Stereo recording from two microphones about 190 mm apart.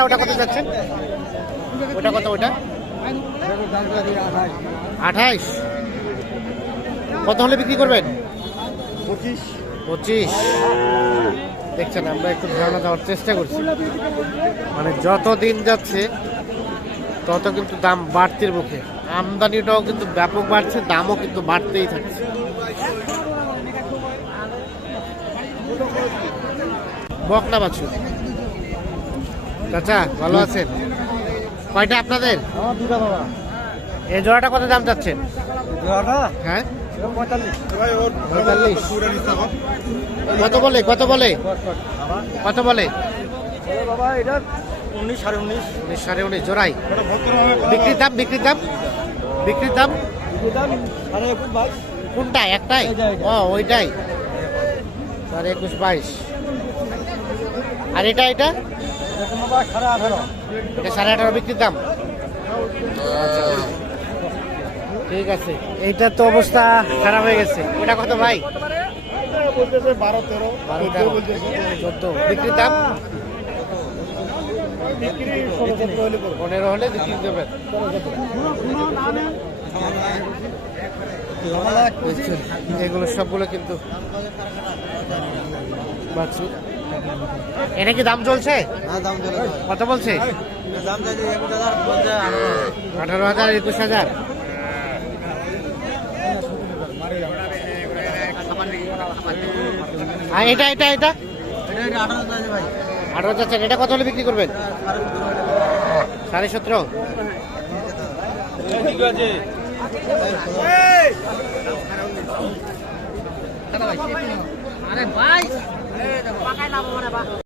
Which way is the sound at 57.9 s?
Centre (ahead or behind).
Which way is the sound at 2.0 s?
5° right (ahead or behind).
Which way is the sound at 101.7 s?
Centre (ahead or behind).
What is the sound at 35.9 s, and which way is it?
Speech, 10° left (ahead or behind).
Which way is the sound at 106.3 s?
5° left (ahead or behind).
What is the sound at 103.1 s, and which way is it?
A man's voice, centre (ahead or behind).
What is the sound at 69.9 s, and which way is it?
Speech, 40° right (ahead or behind).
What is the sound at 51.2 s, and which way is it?
Speech, 30° left (ahead or behind).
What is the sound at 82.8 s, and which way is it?
Speech, 15° right (ahead or behind).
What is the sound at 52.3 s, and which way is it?
Speech, centre (ahead or behind).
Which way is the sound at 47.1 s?
50° left (ahead or behind).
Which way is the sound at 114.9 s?
60° left (ahead or behind).